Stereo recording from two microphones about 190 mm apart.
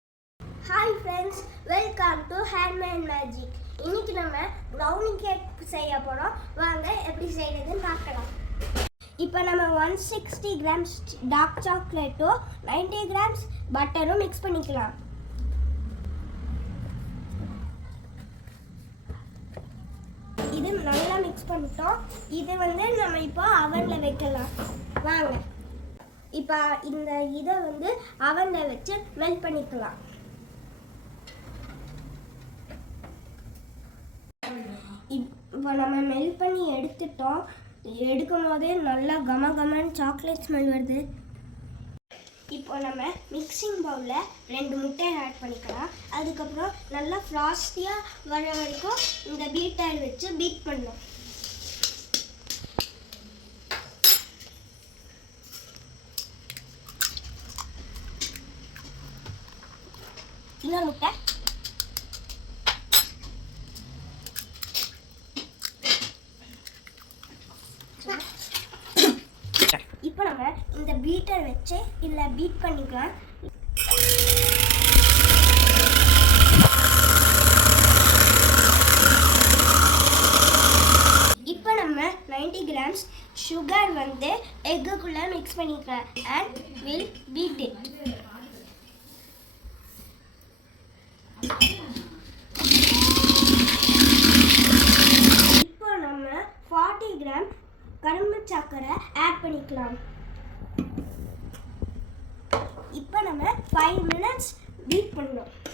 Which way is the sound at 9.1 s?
25° right (ahead or behind).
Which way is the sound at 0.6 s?
15° right (ahead or behind).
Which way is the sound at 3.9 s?
15° right (ahead or behind).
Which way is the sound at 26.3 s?
20° right (ahead or behind).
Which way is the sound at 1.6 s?
15° right (ahead or behind).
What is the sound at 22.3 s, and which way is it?
A woman's voice, 30° right (ahead or behind).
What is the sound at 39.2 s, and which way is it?
A woman's voice, 65° right (ahead or behind).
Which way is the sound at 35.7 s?
20° right (ahead or behind).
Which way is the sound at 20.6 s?
30° right (ahead or behind).